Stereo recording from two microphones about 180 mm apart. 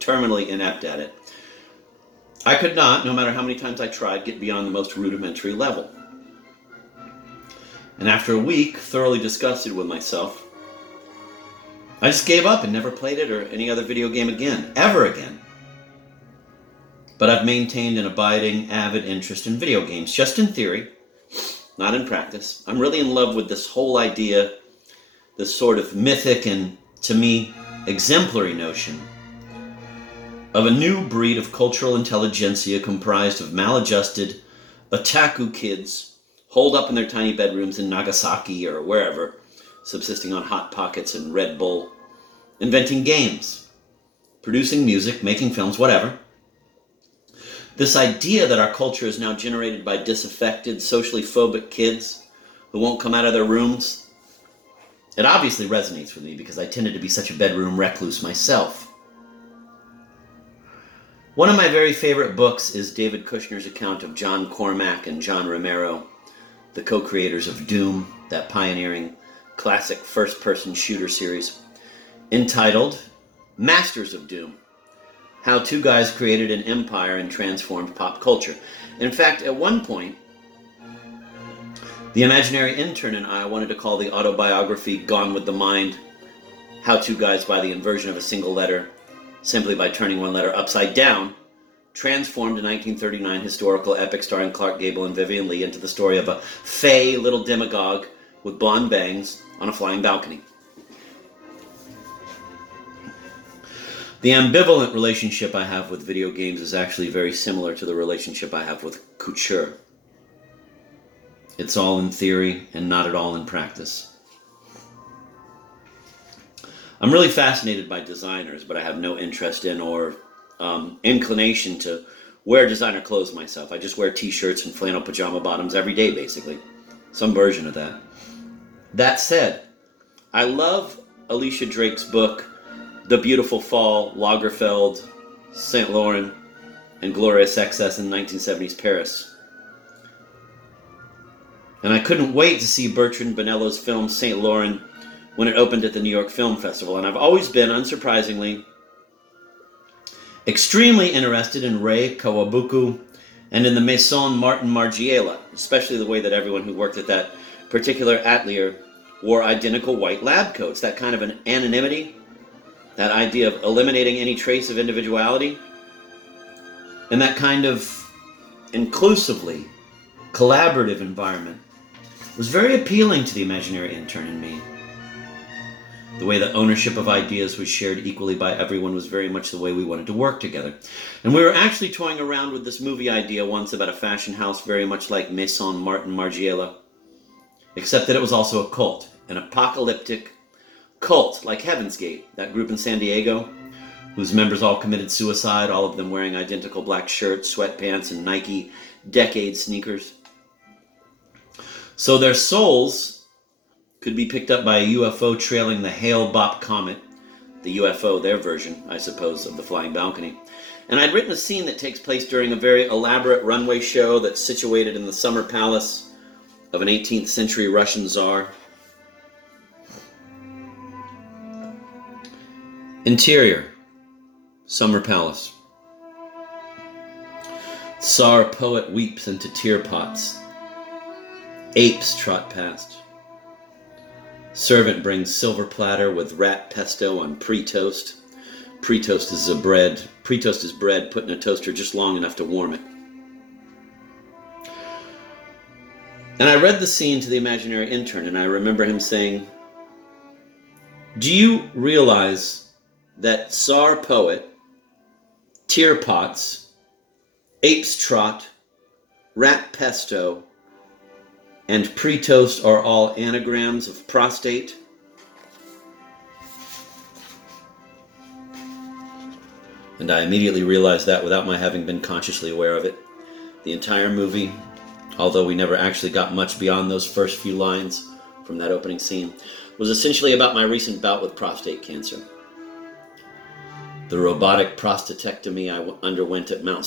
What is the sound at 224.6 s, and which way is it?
Speech, 60° right (ahead or behind).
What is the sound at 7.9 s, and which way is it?
Speech, 35° right (ahead or behind).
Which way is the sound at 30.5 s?
35° right (ahead or behind).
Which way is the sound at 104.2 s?
50° right (ahead or behind).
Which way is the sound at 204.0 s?
45° right (ahead or behind).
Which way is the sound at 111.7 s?
50° right (ahead or behind).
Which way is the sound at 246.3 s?
50° right (ahead or behind).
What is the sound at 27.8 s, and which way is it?
Speech, 35° right (ahead or behind).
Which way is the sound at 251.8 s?
55° right (ahead or behind).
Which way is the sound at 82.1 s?
45° right (ahead or behind).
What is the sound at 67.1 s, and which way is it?
Speech, 50° right (ahead or behind).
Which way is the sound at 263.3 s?
45° right (ahead or behind).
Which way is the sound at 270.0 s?
40° right (ahead or behind).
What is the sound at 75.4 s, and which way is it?
Speech, 45° right (ahead or behind).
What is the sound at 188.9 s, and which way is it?
Speech, 45° right (ahead or behind).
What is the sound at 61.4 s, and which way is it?
Speech, 50° right (ahead or behind).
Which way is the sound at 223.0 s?
55° right (ahead or behind).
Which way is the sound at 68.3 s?
45° right (ahead or behind).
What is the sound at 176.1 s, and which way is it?
Speech, 45° right (ahead or behind).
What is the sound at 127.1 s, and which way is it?
Speech, 45° right (ahead or behind).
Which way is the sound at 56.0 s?
45° right (ahead or behind).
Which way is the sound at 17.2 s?
35° right (ahead or behind).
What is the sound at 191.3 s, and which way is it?
Speech, 45° right (ahead or behind).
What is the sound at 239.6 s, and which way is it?
Speech, 45° right (ahead or behind).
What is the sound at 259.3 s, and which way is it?
Speech, 55° right (ahead or behind).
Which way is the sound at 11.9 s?
40° right (ahead or behind).